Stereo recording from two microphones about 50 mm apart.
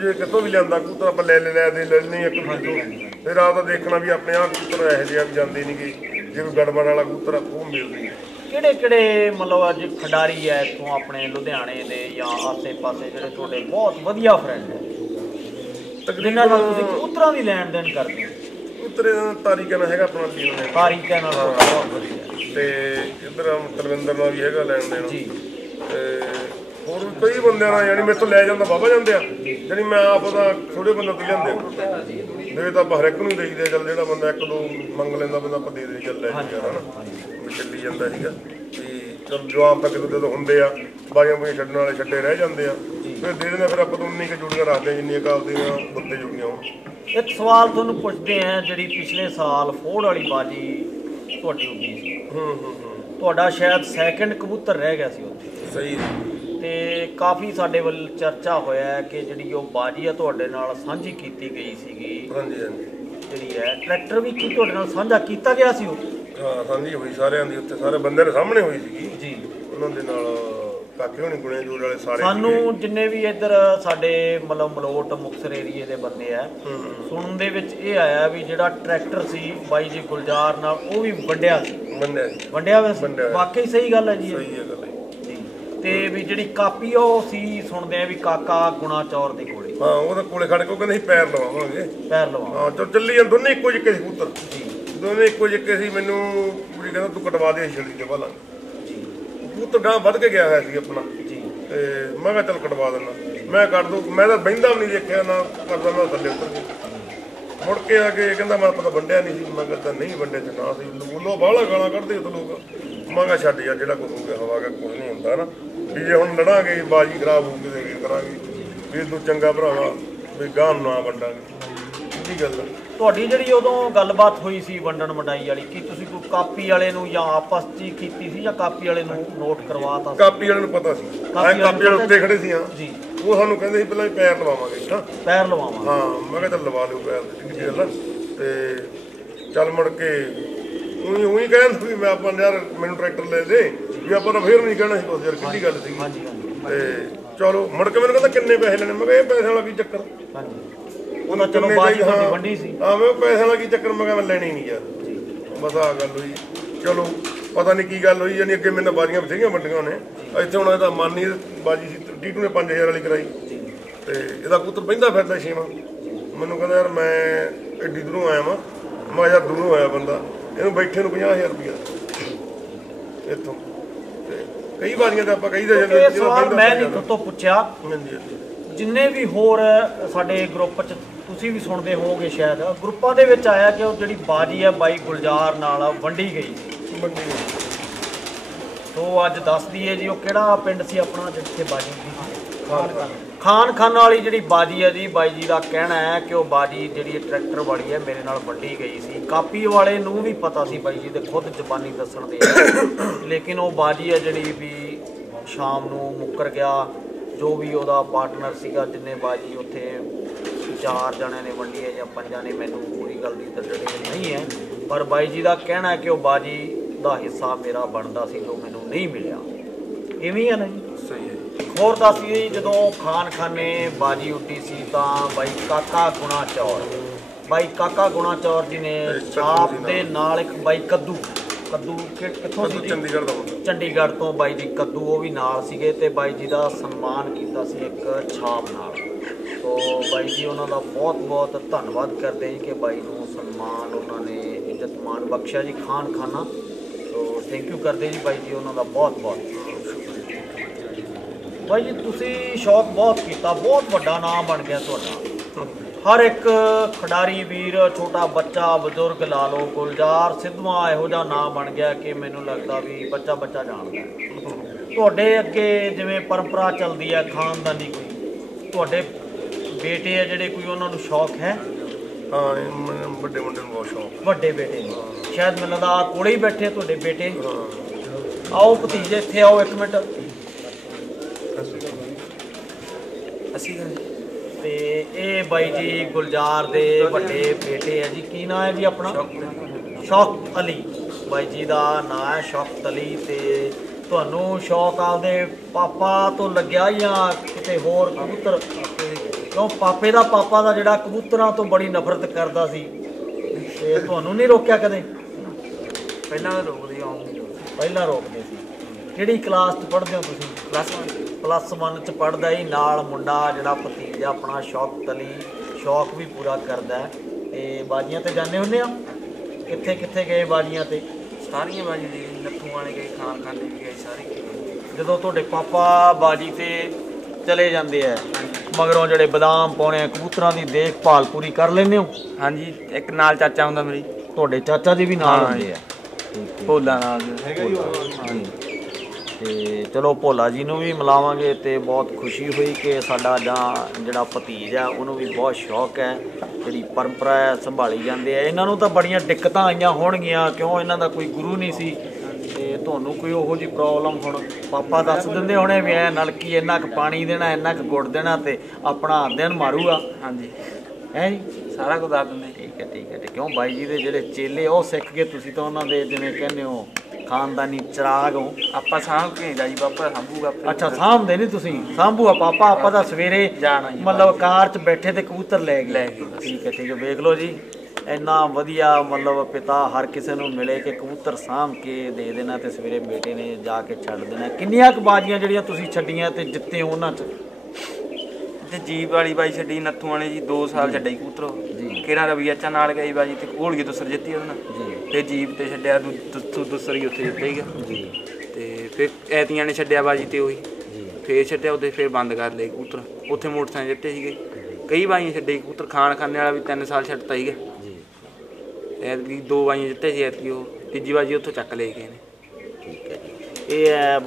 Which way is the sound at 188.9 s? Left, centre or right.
Centre.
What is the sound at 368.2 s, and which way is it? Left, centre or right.
A man's voice, centre.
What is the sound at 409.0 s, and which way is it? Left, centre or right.
Speech, centre.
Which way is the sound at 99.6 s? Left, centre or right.
Centre.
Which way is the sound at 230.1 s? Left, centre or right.
Centre.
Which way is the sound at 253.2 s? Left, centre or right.
Centre.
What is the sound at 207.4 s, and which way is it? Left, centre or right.
Speech, centre.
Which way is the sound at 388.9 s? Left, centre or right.
Centre.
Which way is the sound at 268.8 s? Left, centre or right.
Centre.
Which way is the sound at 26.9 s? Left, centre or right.
Centre.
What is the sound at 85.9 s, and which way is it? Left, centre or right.
A man's voice, centre.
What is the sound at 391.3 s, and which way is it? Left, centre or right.
Speech, centre.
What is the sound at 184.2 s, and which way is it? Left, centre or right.
A man's voice, centre.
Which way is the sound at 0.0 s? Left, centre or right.
Centre.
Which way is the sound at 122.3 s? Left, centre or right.
Centre.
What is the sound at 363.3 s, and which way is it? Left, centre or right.
Speech, centre.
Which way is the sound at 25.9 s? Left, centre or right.
Centre.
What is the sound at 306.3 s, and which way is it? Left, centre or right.
Speech, centre.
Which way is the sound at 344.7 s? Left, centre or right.
Centre.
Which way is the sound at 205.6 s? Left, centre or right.
Centre.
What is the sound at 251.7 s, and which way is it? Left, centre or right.
Speech, centre.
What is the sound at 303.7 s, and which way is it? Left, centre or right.
Speech, centre.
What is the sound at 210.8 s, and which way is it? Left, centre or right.
Speech, centre.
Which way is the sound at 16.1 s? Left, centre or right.
Centre.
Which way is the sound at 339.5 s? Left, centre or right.
Centre.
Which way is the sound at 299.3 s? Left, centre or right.
Centre.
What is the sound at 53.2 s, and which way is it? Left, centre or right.
Speech, centre.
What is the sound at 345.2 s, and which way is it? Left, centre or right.
Speech, centre.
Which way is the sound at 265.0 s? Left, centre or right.
Centre.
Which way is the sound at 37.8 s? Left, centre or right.
Centre.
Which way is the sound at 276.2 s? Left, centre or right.
Centre.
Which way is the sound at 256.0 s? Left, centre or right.
Centre.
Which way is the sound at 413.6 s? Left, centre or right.
Centre.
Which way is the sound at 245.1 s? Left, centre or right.
Centre.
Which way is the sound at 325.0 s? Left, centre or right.
Centre.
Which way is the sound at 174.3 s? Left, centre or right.
Centre.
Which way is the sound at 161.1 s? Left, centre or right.
Centre.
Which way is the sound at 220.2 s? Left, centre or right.
Centre.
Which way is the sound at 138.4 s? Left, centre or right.
Centre.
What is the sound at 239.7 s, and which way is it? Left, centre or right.
Speech, centre.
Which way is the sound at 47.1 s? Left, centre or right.
Centre.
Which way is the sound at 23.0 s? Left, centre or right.
Centre.